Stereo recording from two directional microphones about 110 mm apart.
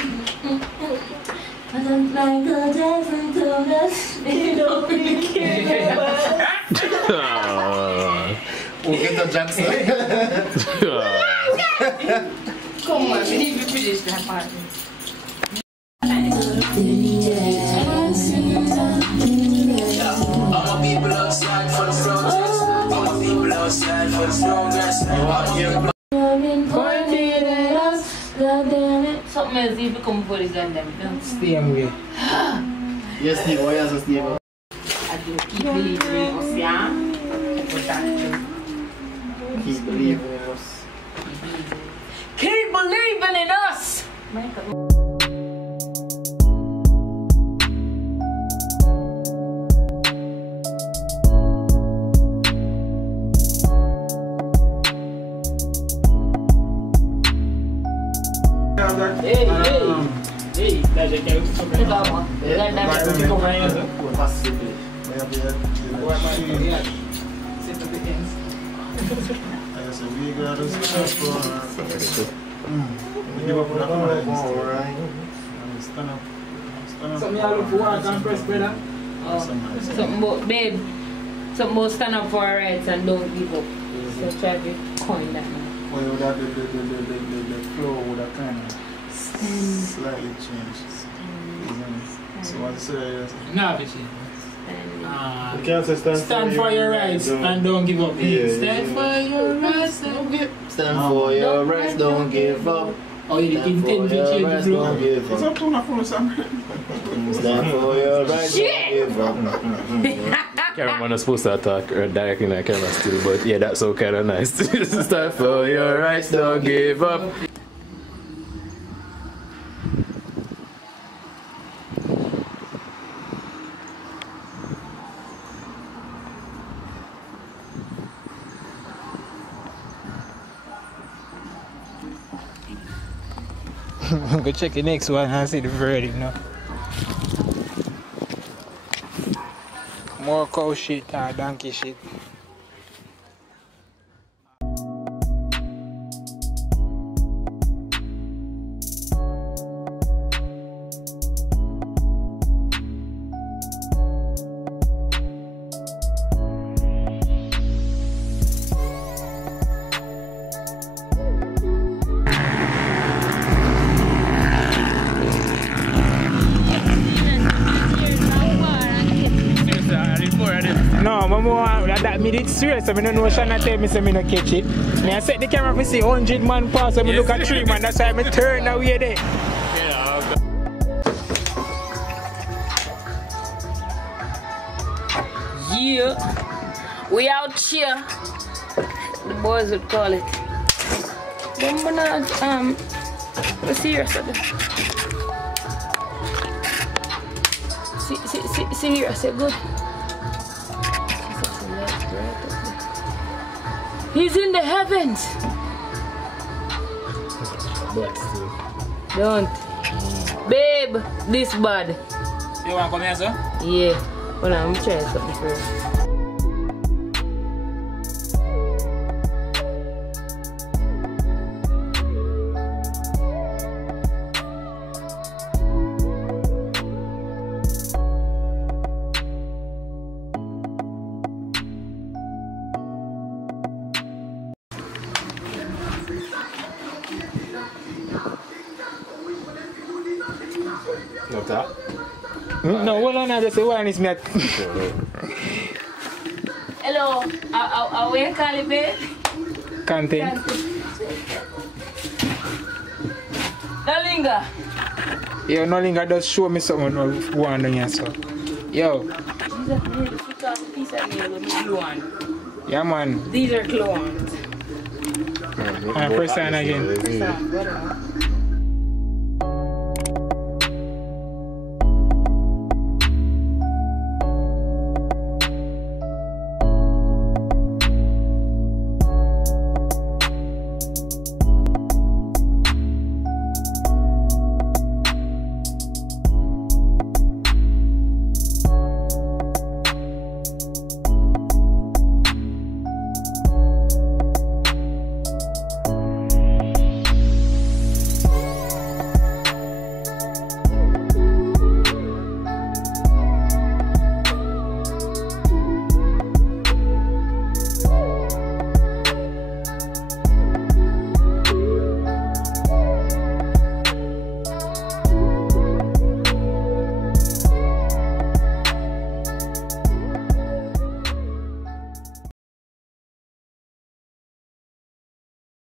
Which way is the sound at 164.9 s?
25° left (ahead or behind).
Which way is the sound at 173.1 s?
10° right (ahead or behind).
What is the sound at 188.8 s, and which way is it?
Music, 25° left (ahead or behind).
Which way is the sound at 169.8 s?
10° right (ahead or behind).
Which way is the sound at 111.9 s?
10° right (ahead or behind).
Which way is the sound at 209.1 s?
5° left (ahead or behind).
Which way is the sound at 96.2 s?
40° right (ahead or behind).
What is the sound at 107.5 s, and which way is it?
Speech, 55° right (ahead or behind).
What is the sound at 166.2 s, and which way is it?
Vehicle, 10° right (ahead or behind).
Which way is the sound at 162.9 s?
20° right (ahead or behind).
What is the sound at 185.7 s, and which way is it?
Music, 15° right (ahead or behind).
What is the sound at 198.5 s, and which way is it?
Speech, centre (ahead or behind).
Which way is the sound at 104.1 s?
45° right (ahead or behind).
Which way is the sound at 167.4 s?
Centre (ahead or behind).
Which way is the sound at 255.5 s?
5° right (ahead or behind).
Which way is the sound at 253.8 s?
5° right (ahead or behind).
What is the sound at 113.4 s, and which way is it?
Speech, centre (ahead or behind).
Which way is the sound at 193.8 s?
15° right (ahead or behind).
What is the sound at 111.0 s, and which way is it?
Speech, 5° left (ahead or behind).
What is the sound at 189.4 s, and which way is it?
A woman's voice, 10° right (ahead or behind).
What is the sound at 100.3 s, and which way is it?
Speech, 50° right (ahead or behind).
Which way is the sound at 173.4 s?
Centre (ahead or behind).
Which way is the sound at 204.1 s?
5° left (ahead or behind).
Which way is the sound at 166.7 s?
Centre (ahead or behind).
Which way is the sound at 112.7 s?
55° right (ahead or behind).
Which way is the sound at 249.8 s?
10° right (ahead or behind).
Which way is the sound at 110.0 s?
20° left (ahead or behind).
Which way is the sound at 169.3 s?
5° left (ahead or behind).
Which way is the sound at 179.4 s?
40° right (ahead or behind).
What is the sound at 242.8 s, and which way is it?
A man's voice, 15° right (ahead or behind).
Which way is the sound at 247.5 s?
Centre (ahead or behind).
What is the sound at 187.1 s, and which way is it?
A woman's voice, 15° right (ahead or behind).